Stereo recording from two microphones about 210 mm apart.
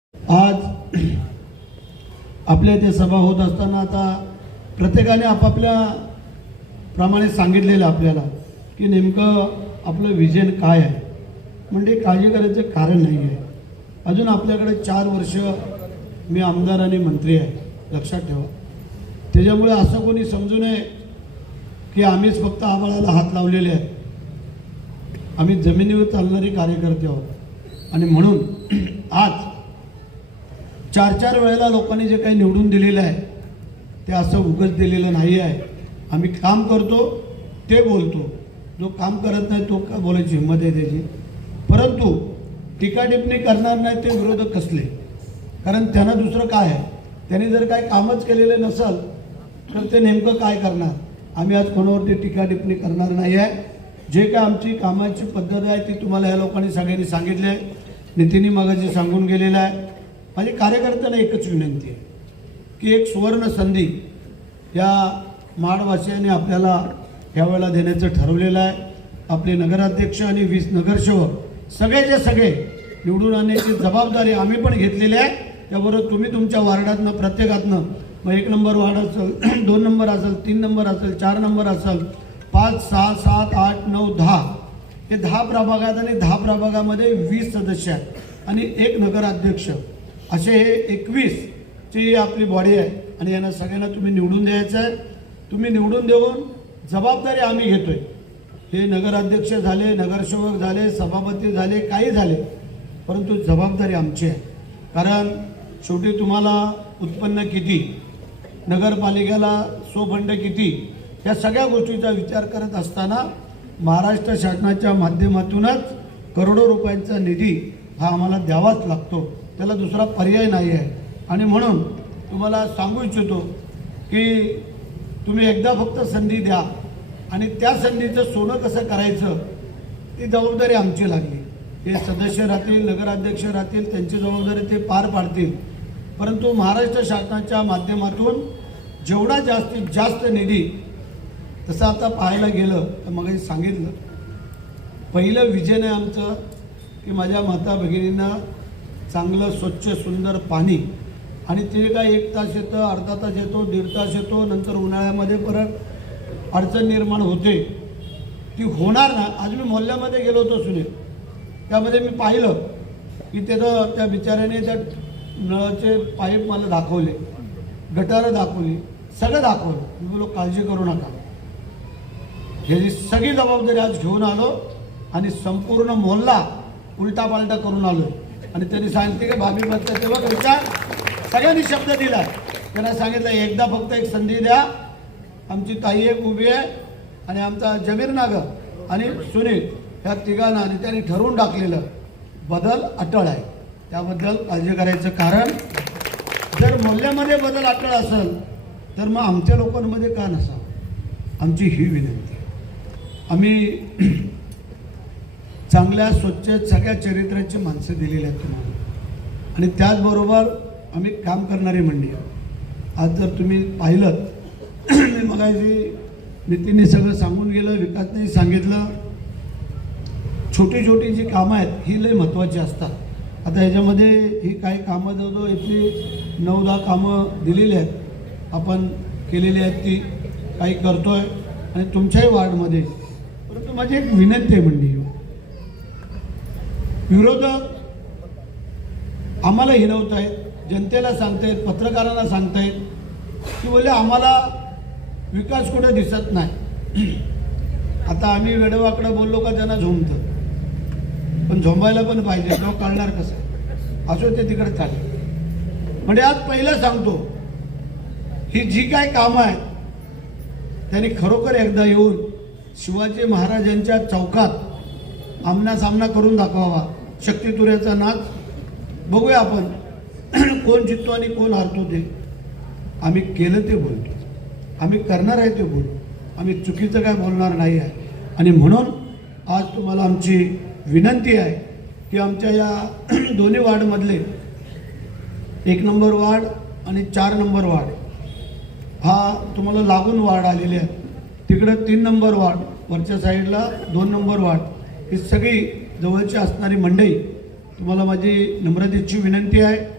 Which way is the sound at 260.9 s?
60° right (ahead or behind).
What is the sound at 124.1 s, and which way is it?
A man's voice, 60° right (ahead or behind).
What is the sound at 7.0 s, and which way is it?
A man's voice, 35° left (ahead or behind).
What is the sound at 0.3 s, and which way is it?
A man's voice, 35° left (ahead or behind).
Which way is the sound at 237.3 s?
60° right (ahead or behind).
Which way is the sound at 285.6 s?
60° right (ahead or behind).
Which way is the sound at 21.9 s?
35° left (ahead or behind).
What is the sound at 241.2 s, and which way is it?
Speech, 60° right (ahead or behind).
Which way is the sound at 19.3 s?
35° left (ahead or behind).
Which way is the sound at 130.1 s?
60° right (ahead or behind).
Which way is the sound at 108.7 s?
60° right (ahead or behind).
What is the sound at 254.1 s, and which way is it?
A man's voice, 60° right (ahead or behind).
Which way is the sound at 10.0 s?
35° left (ahead or behind).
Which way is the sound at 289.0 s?
60° right (ahead or behind).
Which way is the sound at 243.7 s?
60° right (ahead or behind).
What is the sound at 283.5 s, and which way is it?
A man's voice, 60° right (ahead or behind).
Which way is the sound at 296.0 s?
60° right (ahead or behind).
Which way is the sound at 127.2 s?
60° right (ahead or behind).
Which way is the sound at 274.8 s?
35° left (ahead or behind).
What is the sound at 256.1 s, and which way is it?
A man's voice, 60° right (ahead or behind).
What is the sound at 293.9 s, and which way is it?
A man's voice, 60° right (ahead or behind).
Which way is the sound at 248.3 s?
60° right (ahead or behind).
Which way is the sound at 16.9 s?
35° left (ahead or behind).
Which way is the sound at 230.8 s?
60° right (ahead or behind).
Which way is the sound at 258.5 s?
60° right (ahead or behind).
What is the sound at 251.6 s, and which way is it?
Speech, 60° right (ahead or behind).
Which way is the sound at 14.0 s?
35° left (ahead or behind).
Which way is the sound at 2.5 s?
35° left (ahead or behind).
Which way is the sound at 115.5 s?
60° right (ahead or behind).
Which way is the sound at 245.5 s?
60° right (ahead or behind).